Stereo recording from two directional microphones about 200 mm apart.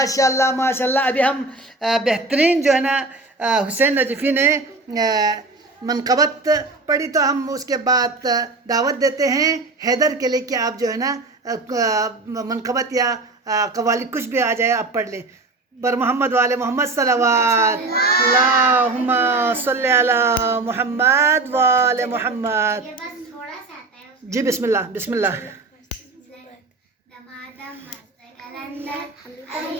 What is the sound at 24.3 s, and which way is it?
Speech, 15° right (ahead or behind).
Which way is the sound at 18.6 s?
10° right (ahead or behind).